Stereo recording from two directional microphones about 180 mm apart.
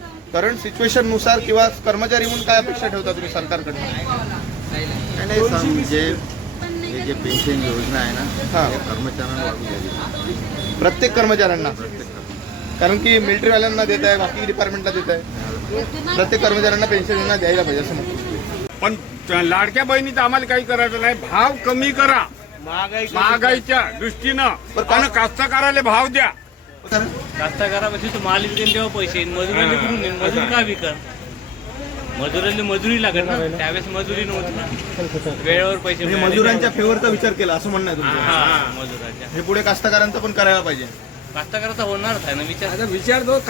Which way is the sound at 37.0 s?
40° left (ahead or behind).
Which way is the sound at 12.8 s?
30° right (ahead or behind).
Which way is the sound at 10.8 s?
25° right (ahead or behind).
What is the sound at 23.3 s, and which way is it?
Speech, 5° right (ahead or behind).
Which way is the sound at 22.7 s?
15° left (ahead or behind).